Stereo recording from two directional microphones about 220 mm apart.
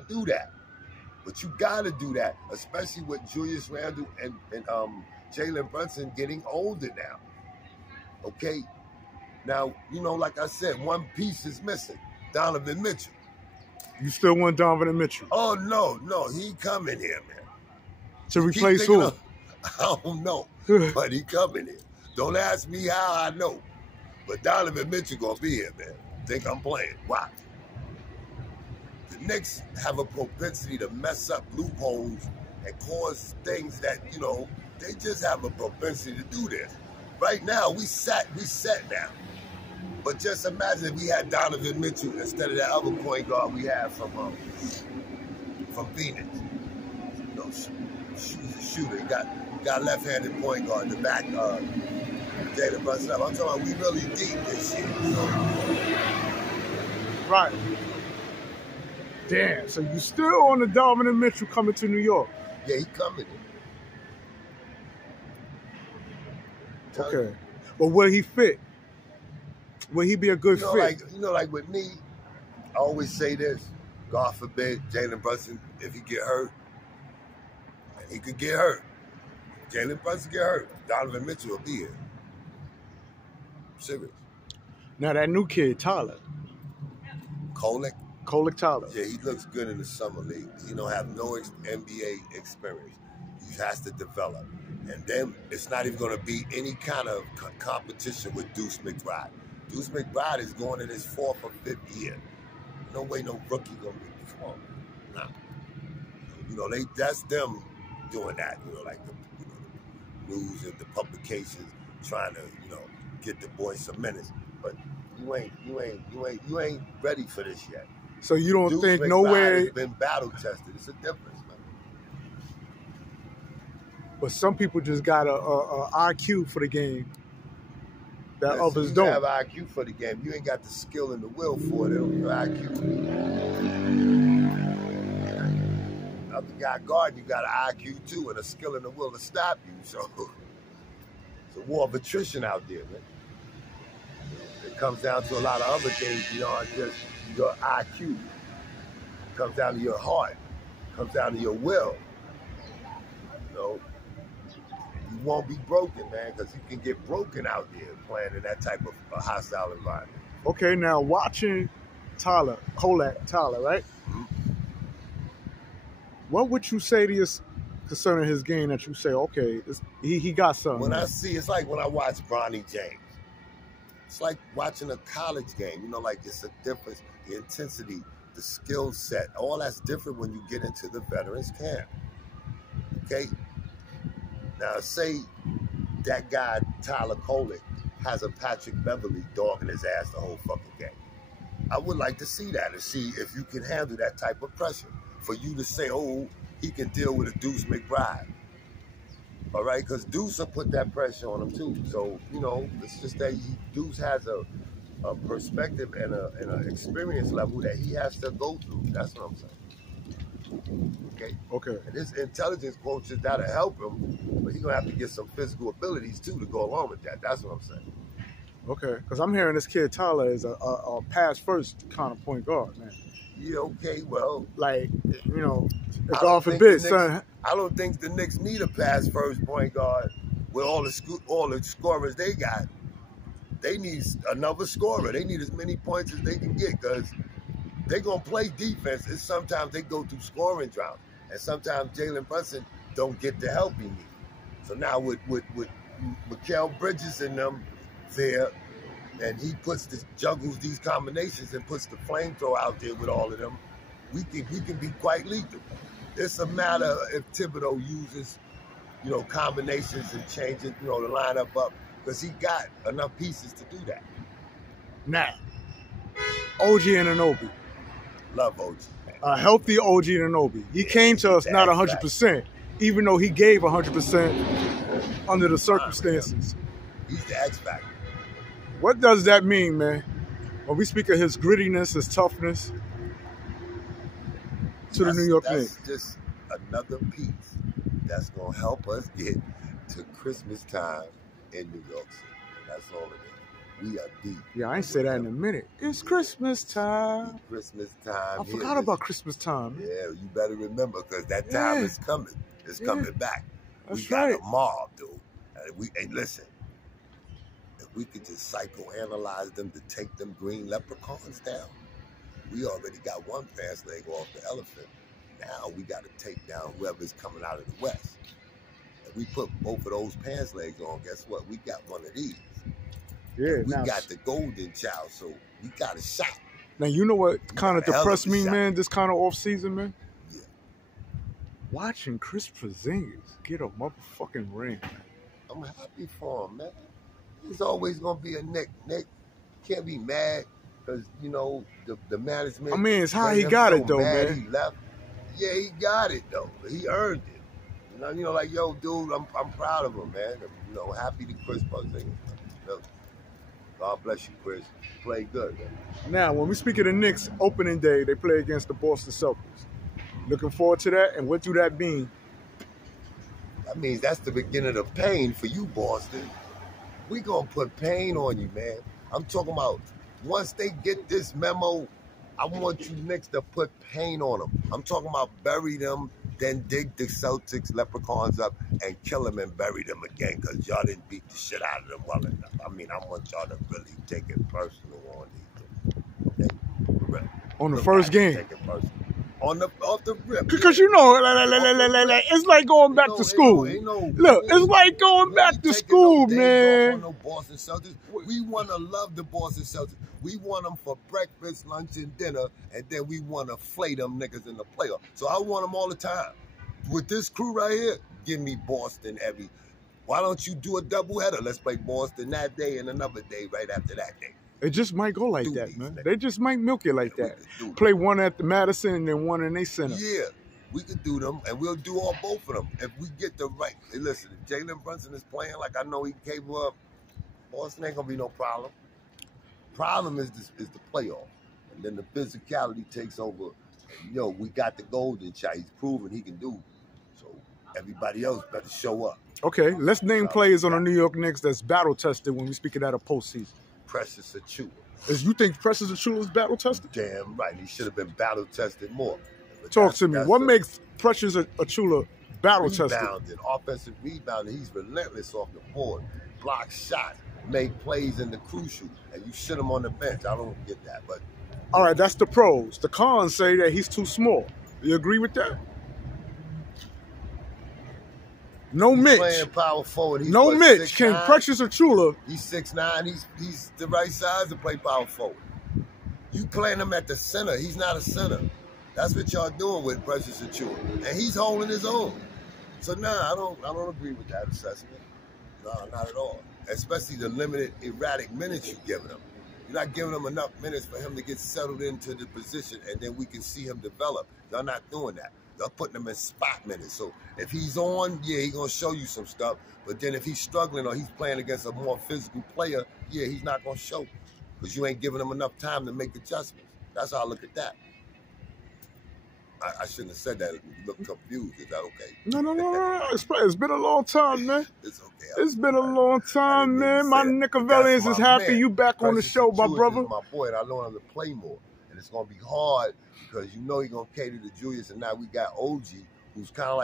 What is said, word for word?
do that. But you got to do that, especially with Julius Randle and, and um, Jalen Brunson getting older now. Okay? Now, you know, like I said, one piece is missing. Donovan Mitchell. You still want Donovan Mitchell? Oh, no, no. He coming here, man. To replace who? Of, I don't know, but he coming here. Don't ask me how I know. But Donovan Mitchell going to be here, man. Think I'm playing. Why? The Knicks have a propensity to mess up loopholes and cause things that, you know, they just have a propensity to do this. Right now, we sat, we set now. But just imagine if we had Donovan Mitchell instead of that other point guard we had from um, from Phoenix. You know, he's a shooter. He got got left-handed point guard in the back. Uh, Jalen Brunson. I'm talking about we really deep this year. So. Right. Damn. So you still on the Donovan Mitchell coming to New York? Yeah, he coming. Okay. But will he fit? Will he be a good you know, fit? Like, you know, like with me, I always say this, God forbid, Jalen Brunson, if he get hurt, and he could get hurt. Jalen Brunson get hurt, Donovan Mitchell will be here. Serious. Now that new kid, Tyler. Kolek? Kolek Tyler. Yeah, he looks good in the summer league. He don't have no N B A experience. He has to develop. And then it's not even going to be any kind of competition with Deuce McBride. Deuce McBride is going in his fourth or fifth year. No way no rookie going to be. Come on, nah. You know, they that's them doing that. You know, like the, you know, the news and the publications trying to, you know, get the boy some minutes. But you ain't, you ain't, you ain't, you ain't ready for this yet. So you don't Deuce think McBride nowhere has been battle tested? It's a difference, man. But some people just got a, a, a I Q for the game that Listen, others don't. You have I Q for the game. You ain't got the skill and the will for it. Your I Q. Other guy guarding, you got an I Q too and a skill and the will to stop you. So it's a war of attrition out there, man. It comes down to a lot of other things, you know, just your I Q. It comes down to your heart. It comes down to your will. You know. You won't be broken, man, because you can get broken out there playing in that type of a hostile environment. Okay, now watching Tyler, Kolek Tyler, right? Mm-hmm. What would you say to your concerning his game that you say, okay, this, he, he got something? When man. I see, it's like when I watch Bronny James. It's like watching a college game. You know, like it's a difference, the intensity, the skill set, all that's different when you get into the veterans camp. Okay? Now, say that guy, Tyler Kolek, has a Patrick Beverly dogging his ass the whole fucking game. I would like to see that and see if you can handle that type of pressure. For you to say, oh, he can deal with a Deuce McBride. All right? Because Deuce will put that pressure on him, too. So, you know, it's just that he, Deuce has a, a perspective and a, and an experience level that he has to go through. That's what I'm saying. Okay. Okay. And his intelligence coaches that'll help him, but he's gonna have to get some physical abilities too to go along with that. That's what I'm saying. Okay, because I'm hearing this kid Tyler is a, a, a pass first kind of point guard, man. Yeah. Okay. Well, like you know, it's all for bits, son. I don't think the Knicks need a pass first point guard with all the sco all the scorers they got. They need another scorer. They need as many points as they can get because they're going to play defense, and sometimes they go through scoring drought. And sometimes Jalen Brunson don't get the help he needs. So now with, with, with Mikal Bridges and them there, and he puts the, juggles these combinations and puts the flamethrower out there with all of them, we can, we can be quite lethal. It's a matter if Thibodeau uses, you know, combinations and changes, you know, the lineup up, because he got enough pieces to do that. Now, O G Anunoby. Love O G. A healthy O G Anunoby. He came to us That's not one hundred percent, right. even though he gave one hundred percent under the circumstances. He's the X factor. What does that mean, man? When we speak of his grittiness, his toughness to that's, the New York Knicks. That's just another piece that's going to help us get to Christmas time in New York City. That's all it is. We are deep. Yeah, I ain't say that in a minute. It's Christmas time. It's Christmas time. I Here forgot about Christmas time. Yeah, you better remember because that time yeah. is coming. It's yeah. coming back. That's we got right. a mob, dude. And we, hey, listen. If we could just psychoanalyze them to take them green leprechauns down, we already got one fast leg off the elephant. Now we got to take down whoever's coming out of the West. If we put both of those pants legs on, guess what? We got one of these. Yeah, we now, got the golden child, so we got a shot. Now, you know what kind of depressed me, shot. man, this kind of off-season, man? Yeah. Watching Chris Porzingis get a motherfucking ring, man. I'm happy for him, man. He's always going to be a Nick. Nick can't be mad because, you know, the, the management. I mean, it's how he got so it, though, man. He left. Yeah, he got it, though. He earned it. You know, you know, like, yo, dude, I'm, I'm proud of him, man. You know, happy to Chris Porzingis. Look, God bless you, Chris. Play good, man. Now, when we speak of the Knicks opening day, they play against the Boston Celtics. Looking forward to that, and what do that mean? That means that's the beginning of pain for you, Boston. We gonna put pain on you, man. I'm talking about once they get this memo, I want you Knicks to put pain on them. I'm talking about bury them, then dig the Celtics leprechauns up and kill them and bury them again because y'all didn't beat the shit out of them well enough. I mean, I want y'all to really take it personal on these. Okay? Real. On the Look first game. Take it personal. On the off the rip. Because you know, it's like going back to school. Look, it's like going back to school, man. No Boston Celtics. We want to love the Boston Celtics. We want them for breakfast, lunch, and dinner, and then we want to flay them niggas in the playoff. So I want them all the time. With this crew right here, give me Boston every. Why don't you do a doubleheader? Let's play Boston that day and another day right after that day. It just might go like that, man. They just might milk it like that. Play one at the Madison and then one in their center. Yeah, we could do them, and we'll do all both of them if we get the right. Hey, listen, if Jalen Brunson is playing like I know he capable of, Boston ain't gonna be no problem. Problem is this, is the playoff, and then the physicality takes over. And, yo, we got the golden child. He's proven he can do. So everybody else better show up. Okay, let's name uh, players on the New York Knicks that's battle tested when we speak of that a postseason. Precious Achiuwa. As you think Precious Achiuwa is battle tested? Damn right. He should have been battle tested more. But Talk to me. What makes Precious Achiuwa battle tested? Rebounding, offensive rebounding. He's relentless off the board. Block shots, make plays in the crucial, and you sit him on the bench. I don't get that, but all right, that's the pros. The cons say that he's too small. You agree with that? No he's Mitch. Playing power forward. He's no Mitch. Six, Can nine. Precious Achiuwa? He's six nine. He's he's the right size to play power forward. You playing him at the center. He's not a center. That's what y'all doing with Precious Achiuwa, and he's holding his own. So nah, I don't I don't agree with that assessment. No, not at all. Especially the limited, erratic minutes you're giving him. You're not giving him enough minutes for him to get settled into the position, and then we can see him develop. Y'all not doing that. Y'all putting him in spot minutes. So if he's on, yeah, he's going to show you some stuff. But then if he's struggling or he's playing against a more physical player, yeah, he's not going to show. Because you ain't giving him enough time to make adjustments. That's how I look at that. I, I shouldn't have said that. You look confused. Is that okay? No, no, no, no. It's, it's been a long time, man. It's okay. It's been a long time, man. My Nickavellians is happy man. you back Precious on the show, my brother. My boy, and I know him to play more. And it's going to be hard because you know he's going to cater to Julius, and now we got O G, who's kind of like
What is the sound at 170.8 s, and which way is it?
Speech, 10° right (ahead or behind).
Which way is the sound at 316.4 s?
5° left (ahead or behind).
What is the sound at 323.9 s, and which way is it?
Speech, 5° left (ahead or behind).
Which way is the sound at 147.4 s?
10° left (ahead or behind).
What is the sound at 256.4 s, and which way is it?
Speech, 5° left (ahead or behind).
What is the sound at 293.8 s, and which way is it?
Speech, 5° left (ahead or behind).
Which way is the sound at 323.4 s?
15° right (ahead or behind).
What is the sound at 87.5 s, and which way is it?
Speech, centre (ahead or behind).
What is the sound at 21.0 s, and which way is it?
Speech, 10° right (ahead or behind).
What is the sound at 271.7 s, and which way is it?
Speech, 5° left (ahead or behind).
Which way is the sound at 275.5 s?
5° left (ahead or behind).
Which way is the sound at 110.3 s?
Centre (ahead or behind).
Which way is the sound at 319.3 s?
5° right (ahead or behind).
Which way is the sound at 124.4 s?
5° left (ahead or behind).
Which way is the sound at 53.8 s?
10° right (ahead or behind).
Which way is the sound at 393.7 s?
Centre (ahead or behind).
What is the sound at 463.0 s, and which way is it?
Speech, 25° left (ahead or behind).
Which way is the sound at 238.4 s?
5° right (ahead or behind).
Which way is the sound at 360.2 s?
5° left (ahead or behind).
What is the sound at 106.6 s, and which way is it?
Speech, 10° right (ahead or behind).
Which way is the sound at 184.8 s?
15° right (ahead or behind).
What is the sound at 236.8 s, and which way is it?
Speech, 5° left (ahead or behind).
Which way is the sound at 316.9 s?
5° right (ahead or behind).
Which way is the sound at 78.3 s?
10° left (ahead or behind).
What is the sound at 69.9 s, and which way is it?
Speech, 10° left (ahead or behind).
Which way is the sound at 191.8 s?
15° right (ahead or behind).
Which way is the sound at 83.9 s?
Centre (ahead or behind).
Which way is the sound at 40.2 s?
15° right (ahead or behind).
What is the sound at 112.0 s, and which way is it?
Speech, 10° left (ahead or behind).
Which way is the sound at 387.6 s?
Centre (ahead or behind).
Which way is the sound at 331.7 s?
5° left (ahead or behind).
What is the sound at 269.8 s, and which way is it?
Speech, 5° left (ahead or behind).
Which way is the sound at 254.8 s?
5° left (ahead or behind).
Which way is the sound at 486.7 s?
5° right (ahead or behind).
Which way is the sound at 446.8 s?
Centre (ahead or behind).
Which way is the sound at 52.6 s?
10° right (ahead or behind).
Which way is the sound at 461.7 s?
10° left (ahead or behind).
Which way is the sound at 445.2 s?
20° left (ahead or behind).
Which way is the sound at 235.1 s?
5° right (ahead or behind).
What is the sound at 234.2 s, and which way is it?
Speech, 5° left (ahead or behind).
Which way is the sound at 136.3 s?
5° left (ahead or behind).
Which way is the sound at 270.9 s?
10° right (ahead or behind).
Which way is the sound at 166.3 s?
10° left (ahead or behind).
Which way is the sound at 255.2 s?
10° right (ahead or behind).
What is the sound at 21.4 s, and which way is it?
A man's voice, 5° left (ahead or behind).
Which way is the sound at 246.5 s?
5° left (ahead or behind).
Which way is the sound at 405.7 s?
Centre (ahead or behind).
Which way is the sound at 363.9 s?
5° left (ahead or behind).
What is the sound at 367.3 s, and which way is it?
A man's voice, centre (ahead or behind).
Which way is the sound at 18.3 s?
Centre (ahead or behind).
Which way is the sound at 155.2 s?
5° left (ahead or behind).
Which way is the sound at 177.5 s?
10° right (ahead or behind).